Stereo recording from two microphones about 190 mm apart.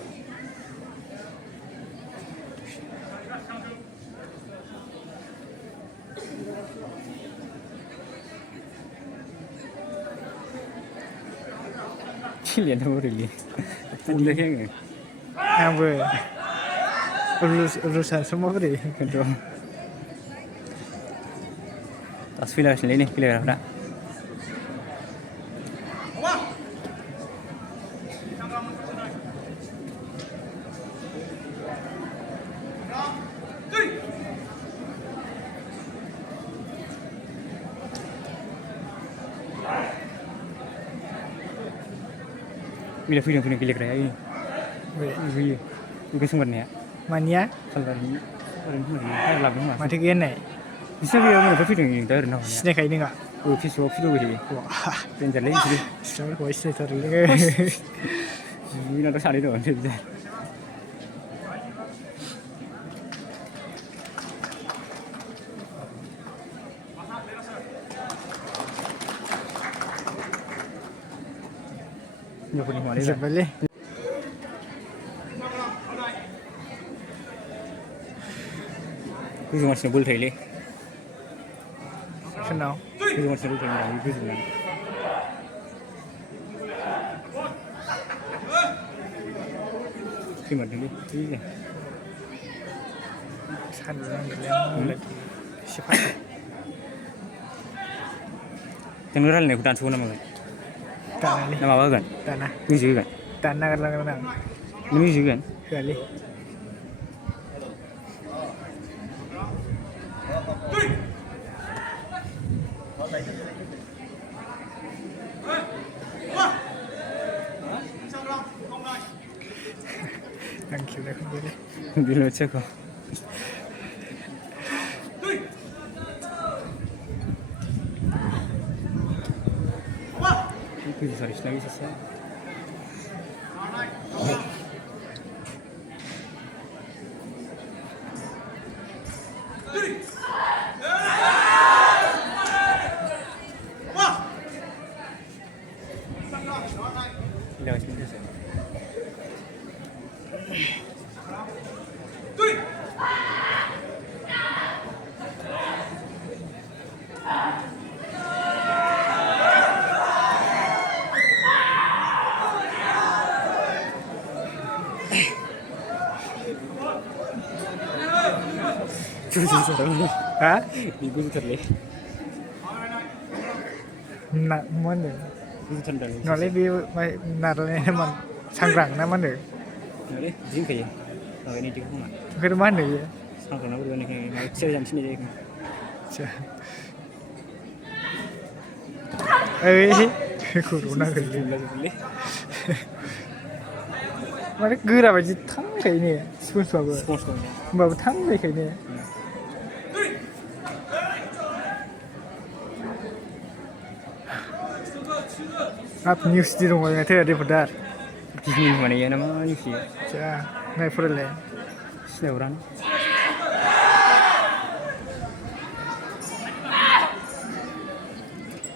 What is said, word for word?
脸都不理，不理个。啊不，如如啥什么不理，看着。tasfila sini ni clear dah. Bila film punya clear dah ini. Ini ini sumbernya. Mana? Sumber ini. Orang mana? Saya lalu mana? Macam ni. Bisa dia orang berfilm ini dah orang. Sini kaya ni enggak? Oh, film film ini. Wah, penjar lagi sini. Saya kau isi terlalu. Ini nak cari tu, tidak. Jom ni mana? Jom balik. Ini macam bull thai le. Kenal? Ini macam bull thai le. Ini bukan. Ini macam ni. Ini. Satu orang dalam siapa? Tenggeral ni hutan suku nama kan? Tanah ni. Nama apa kan? Tanah. Ini juga kan? Tanah kadang-kadang. Ini juga kan? Kali. Thank you, dah kembali. Bila cek kau. Ini sorry, lagi sisa. Dah sudah selesai. Cuci serem. Hah? Ibu terle. Nak mana? Ibu terle. Nolai biu, naralnya man sangrang, nama mana? Nolai, jing kaya. Kalau ini jing mana? Ke mana ya? Sangrang apa ni? Mau cari jam sini je. Eh, corona kali. Mana gerak macam thang kayak ni? Sponsor apa? Sponsor. Bawa thang kayak ni. Apa news di rumah yang ada benar? Di sini mana ya nama news ya? Cah, naik perle. Sudah orang.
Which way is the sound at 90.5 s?
45° left (ahead or behind).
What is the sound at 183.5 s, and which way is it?
Speech, 45° left (ahead or behind).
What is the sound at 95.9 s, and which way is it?
A man's voice, 55° left (ahead or behind).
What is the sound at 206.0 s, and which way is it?
A man's voice, 10° left (ahead or behind).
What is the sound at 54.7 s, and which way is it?
Speech, centre (ahead or behind).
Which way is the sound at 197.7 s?
15° left (ahead or behind).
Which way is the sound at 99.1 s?
50° left (ahead or behind).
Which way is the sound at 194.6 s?
Centre (ahead or behind).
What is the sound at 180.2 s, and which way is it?
Speech, 45° left (ahead or behind).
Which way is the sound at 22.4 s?
60° left (ahead or behind).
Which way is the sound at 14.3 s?
55° left (ahead or behind).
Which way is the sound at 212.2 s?
60° left (ahead or behind).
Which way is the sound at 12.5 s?
65° left (ahead or behind).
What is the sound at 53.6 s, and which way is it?
Speech, 60° left (ahead or behind).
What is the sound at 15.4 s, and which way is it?
A man's voice, 5° right (ahead or behind).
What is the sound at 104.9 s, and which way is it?
A man's voice, 55° left (ahead or behind).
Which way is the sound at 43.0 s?
65° left (ahead or behind).